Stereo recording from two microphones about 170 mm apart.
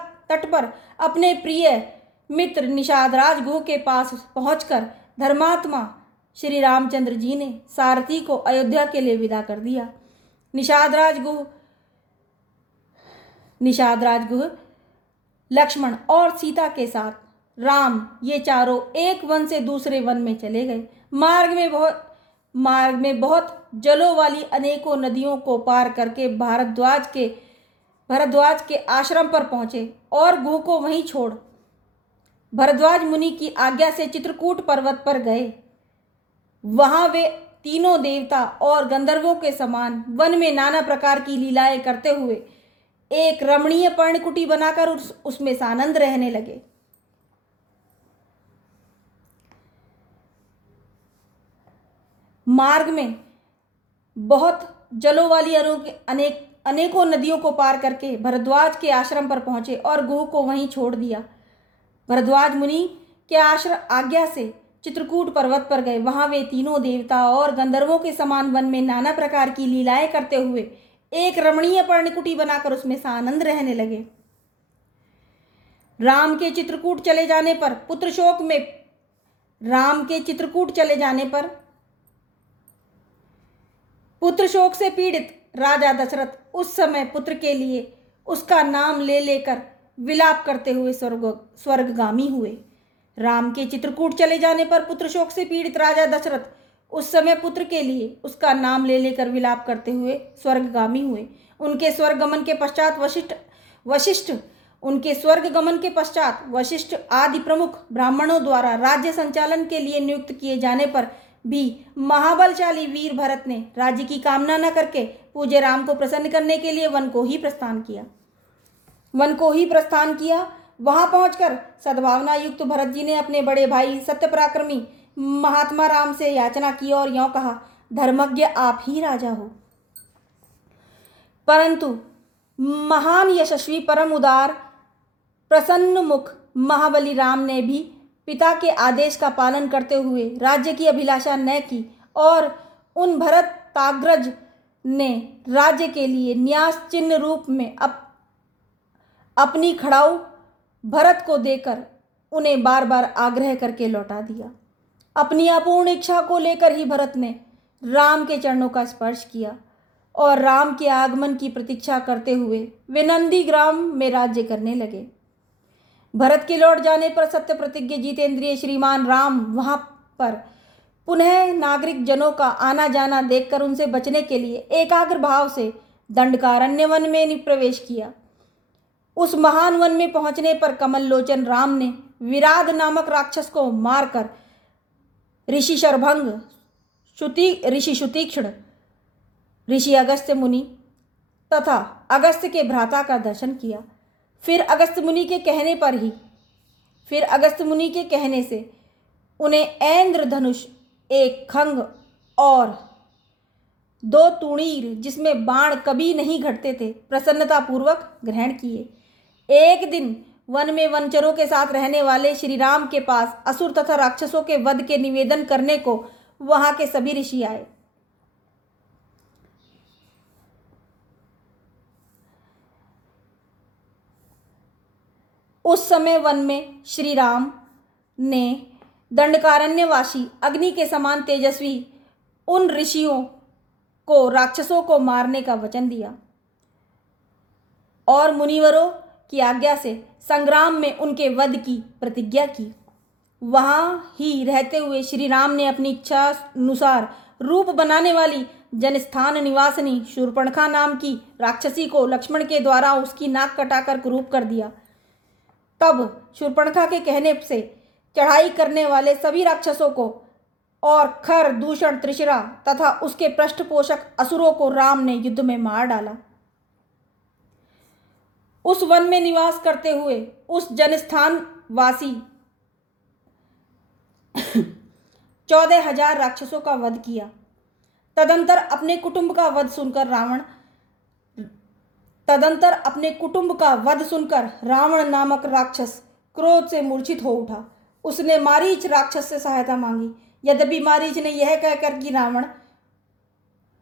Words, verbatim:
तट पर अपने प्रिय मित्र निषाद राजगुह के पास पहुंचकर धर्मात्मा श्री रामचंद्र जी ने सारथी को अयोध्या के लिए विदा कर दिया। निषाद राजगुह निषाद राजगुह लक्ष्मण और सीता के साथ राम ये चारों एक वन से दूसरे वन में चले गए। मार्ग में बहुत मार्ग में बहुत जलों वाली अनेकों नदियों को पार करके भारद्वाज के भरद्वाज के आश्रम पर पहुँचे और गुह को वहीं छोड़ भरद्वाज मुनि की आज्ञा से चित्रकूट पर्वत पर गए। वहाँ वे तीनों देवता और गंधर्वों के समान वन में नाना प्रकार की लीलाएं करते हुए एक रमणीय पर्णकुटी बनाकर उस, उसमें सानंद रहने लगे। मार्ग में बहुत जलों वाली अनेक अनेकों नदियों को पार करके भरद्वाज के आश्रम पर पहुंचे और गुह को वहीं छोड़ दिया। भरद्वाज मुनि के आश्रम आज्ञा से चित्रकूट पर्वत पर गए। वहाँ वे तीनों देवता और गंधर्वों के समान वन में नाना प्रकार की लीलाएं करते हुए एक रमणीय पर्णकुटी बनाकर उसमें सानंद रहने लगे। राम के चित्रकूट चले जाने पर पुत्र शोक में राम के चित्रकूट चले जाने पर पुत्र शोक से पीड़ित राजा दशरथ उस समय पुत्र के लिए उसका नाम ले लेकर विलाप करते हुए स्वर्ग स्वर्गगामी हुए। राम के चित्रकूट चले जाने पर पुत्र शोक से पीड़ित राजा दशरथ उस समय पुत्र के लिए उसका नाम ले लेकर विलाप करते हुए स्वर्गगामी हुए। उनके स्वर्गगमन के पश्चात वशिष्ठ वशिष्ठ उनके स्वर्गगमन के पश्चात वशिष्ठ आदि प्रमुख ब्राह्मणों द्वारा राज्य संचालन के लिए नियुक्त किए जाने पर भी महाबलशाली वीर भरत ने राज्य की कामना न करके पूज्य राम को प्रसन्न करने के लिए वन को ही प्रस्थान किया वन को ही प्रस्थान किया। वहां पहुंचकर सद्भावना युक्त भरत जी ने अपने बड़े भाई सत्य पराक्रमी महात्मा राम से याचना की और यों कहा, धर्मज्ञ आप ही राजा हो, परंतु महान यशस्वी परम उदार प्रसन्न मुख महाबली राम ने भी पिता के आदेश का पालन करते हुए राज्य की अभिलाषा न की और उन भरत ताग्रज ने राज्य के लिए न्यास चिन्ह रूप में अप, अपनी खड़ाऊ भरत को देकर उन्हें बार बार आग्रह करके लौटा दिया। अपनी अपूर्ण इच्छा को लेकर ही भरत ने राम के चरणों का स्पर्श किया और राम के आगमन की प्रतीक्षा करते हुए वे नंदीग्राम में राज्य करने लगे। भरत के लौट जाने पर सत्य प्रतिज्ञ जितेंद्रिय श्रीमान राम वहां पर पुनः नागरिक जनों का आना जाना देखकर उनसे बचने के लिए एकाग्र भाव से दंडकारण्य वन में प्रवेश किया। उस महान वन में पहुंचने पर कमल लोचन राम ने विराध नामक राक्षस को मारकर ऋषि शरभंग श्रुति ऋषि श्रुतीक्षण ऋषि अगस्त्य मुनि तथा अगस्त्य के भ्राता का दर्शन किया। फिर अगस्त्य मुनि के कहने पर ही फिर अगस्त्य मुनि के कहने से उन्हें ऐन्द्र धनुष, एक खंग और दो तुणीर जिसमें बाण कभी नहीं घटते थे प्रसन्नता पूर्वक ग्रहण किए। एक दिन वन में वनचरों के साथ रहने वाले श्री राम के पास असुर तथा राक्षसों के वध के निवेदन करने को वहां के सभी ऋषि आए। उस समय वन में श्री राम ने दंडकारण्यवासी अग्नि के समान तेजस्वी उन ऋषियों को राक्षसों को मारने का वचन दिया और मुनिवरों की आज्ञा से संग्राम में उनके वध की प्रतिज्ञा की। वहां ही रहते हुए श्री राम ने अपनी इच्छा अनुसार रूप बनाने वाली जनस्थान निवासिनी शूर्पणखा नाम की राक्षसी को लक्ष्मण के द्वारा उसकी नाक कटाकर कुरूप कर दिया। तब शूर्पणखा के कहने से चढ़ाई करने वाले सभी राक्षसों को और खर, दूषण, त्रिशिरा तथा उसके पृष्ठपोषक असुरों को राम ने युद्ध में मार डाला। उस वन में निवास करते हुए उस जनस्थान वासी चौदह हजार राक्षसों का वध किया। तदंतर अपने कुटुंब का वध सुनकर रावण तदंतर अपने कुटुंब का वध सुनकर रावण नामक राक्षस क्रोध से मूर्छित हो उठा। उसने मारीच राक्षस से सहायता मांगी। यद्यपि मारीच ने यह कहकर कि रावण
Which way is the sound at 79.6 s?
35° right (ahead or behind).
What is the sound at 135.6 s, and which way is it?
A woman's voice, 25° right (ahead or behind).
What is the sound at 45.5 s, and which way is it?
A woman's voice, 40° right (ahead or behind).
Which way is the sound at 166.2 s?
25° right (ahead or behind).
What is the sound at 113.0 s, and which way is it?
A woman's voice, 40° right (ahead or behind).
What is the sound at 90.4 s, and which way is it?
A woman's voice, 40° right (ahead or behind).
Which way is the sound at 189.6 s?
30° right (ahead or behind).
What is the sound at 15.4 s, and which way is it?
A woman's voice, 40° right (ahead or behind).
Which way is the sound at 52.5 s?
35° right (ahead or behind).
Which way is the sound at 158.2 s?
25° right (ahead or behind).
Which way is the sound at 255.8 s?
30° right (ahead or behind).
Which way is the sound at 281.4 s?
35° right (ahead or behind).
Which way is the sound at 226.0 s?
30° right (ahead or behind).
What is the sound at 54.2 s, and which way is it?
A woman's voice, 35° right (ahead or behind).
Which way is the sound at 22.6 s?
35° right (ahead or behind).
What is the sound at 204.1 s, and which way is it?
A woman's voice, 25° right (ahead or behind).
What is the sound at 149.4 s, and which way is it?
A woman's voice, 25° right (ahead or behind).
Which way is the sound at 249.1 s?
30° right (ahead or behind).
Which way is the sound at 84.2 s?
35° right (ahead or behind).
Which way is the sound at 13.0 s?
35° right (ahead or behind).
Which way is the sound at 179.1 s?
25° right (ahead or behind).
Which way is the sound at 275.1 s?
35° right (ahead or behind).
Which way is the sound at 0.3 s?
35° right (ahead or behind).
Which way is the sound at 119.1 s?
30° right (ahead or behind).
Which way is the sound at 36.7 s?
35° right (ahead or behind).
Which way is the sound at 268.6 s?
35° right (ahead or behind).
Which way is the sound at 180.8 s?
30° right (ahead or behind).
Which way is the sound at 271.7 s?
35° right (ahead or behind).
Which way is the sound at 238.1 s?
30° right (ahead or behind).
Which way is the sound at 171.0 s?
25° right (ahead or behind).